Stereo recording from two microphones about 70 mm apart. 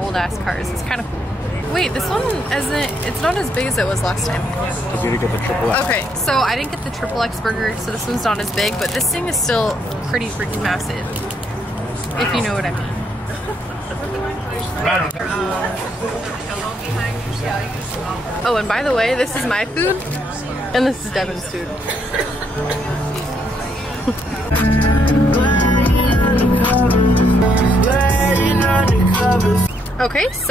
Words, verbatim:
Old ass cars. It's kind of cool. Wait, this one isn't, it's not as big as it was last time. You did get the triple X. Okay, so I didn't get the triple X burger, so this one's not as big, but this thing is still pretty freaking massive. If you know what I mean. Oh, and by the way, this is my food, and this is Devin's food. Okay, so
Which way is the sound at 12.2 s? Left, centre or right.
Centre.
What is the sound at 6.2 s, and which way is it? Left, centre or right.
Speech, centre.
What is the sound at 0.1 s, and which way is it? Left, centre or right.
Speech, centre.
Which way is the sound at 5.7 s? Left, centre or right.
Left.